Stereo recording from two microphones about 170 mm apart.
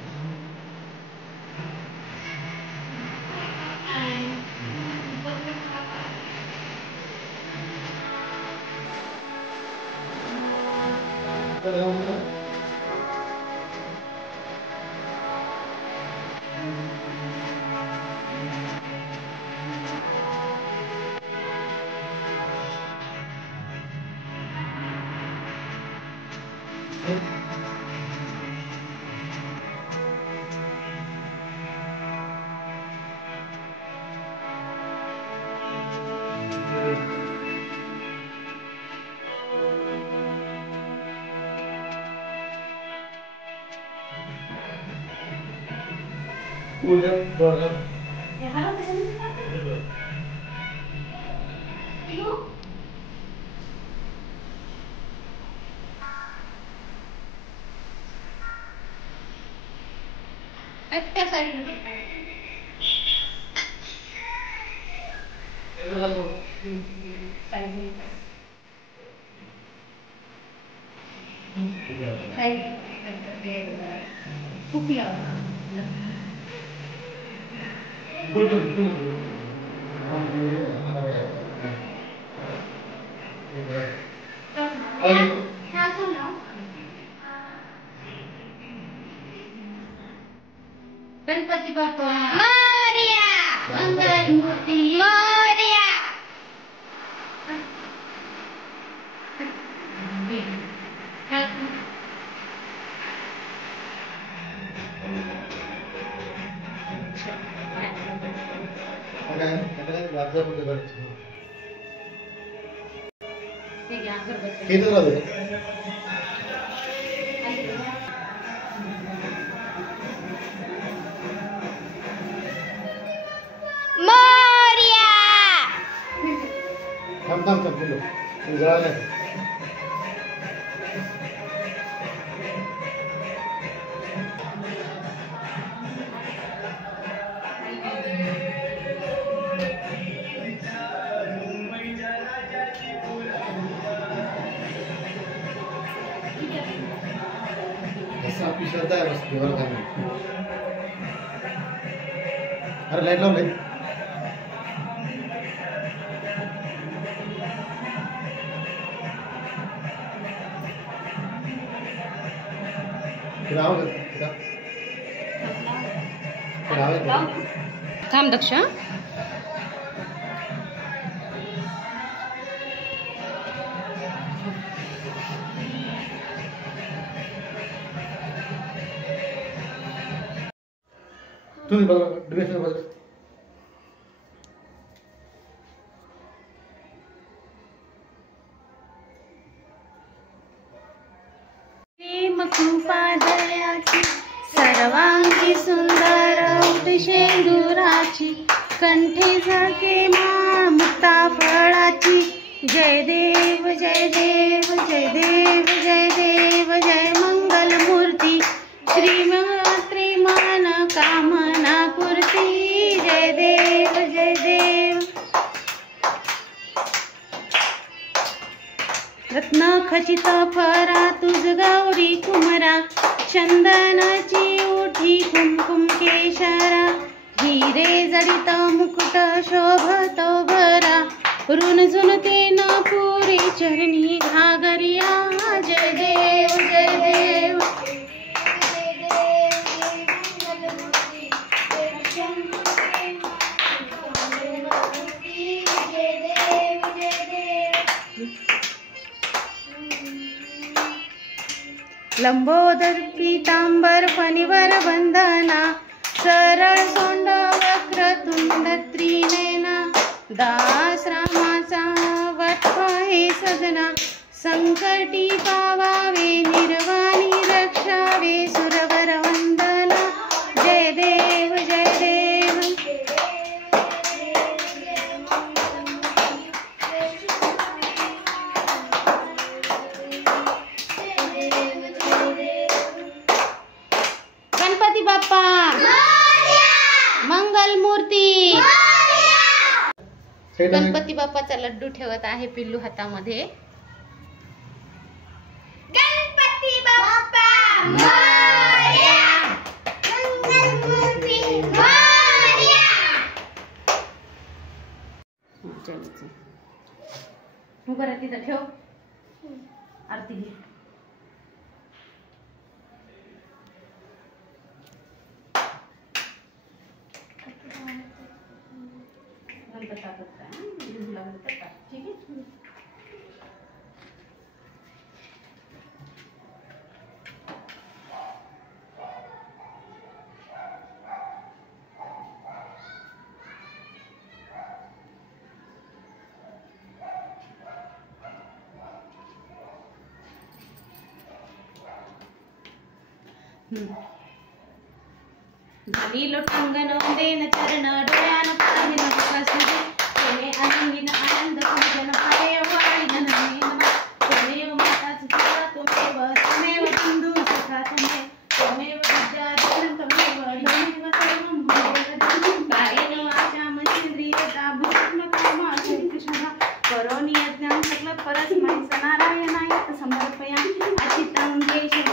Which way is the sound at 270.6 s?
15° right (ahead or behind).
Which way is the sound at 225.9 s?
10° right (ahead or behind).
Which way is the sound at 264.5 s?
10° right (ahead or behind).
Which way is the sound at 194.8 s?
10° right (ahead or behind).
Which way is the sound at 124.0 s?
5° right (ahead or behind).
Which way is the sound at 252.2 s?
15° right (ahead or behind).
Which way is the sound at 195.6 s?
10° right (ahead or behind).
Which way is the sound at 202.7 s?
15° right (ahead or behind).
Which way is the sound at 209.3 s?
10° right (ahead or behind).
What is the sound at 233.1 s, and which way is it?
Hands, 30° right (ahead or behind).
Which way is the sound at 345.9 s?
80° right.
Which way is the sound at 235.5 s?
25° right (ahead or behind).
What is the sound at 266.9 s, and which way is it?
Hands, 10° right (ahead or behind).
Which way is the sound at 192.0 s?
5° right (ahead or behind).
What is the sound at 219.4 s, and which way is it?
Hands, 10° right (ahead or behind).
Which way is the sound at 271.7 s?
10° right (ahead or behind).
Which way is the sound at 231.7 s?
30° right (ahead or behind).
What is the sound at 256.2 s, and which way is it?
Hands, 10° right (ahead or behind).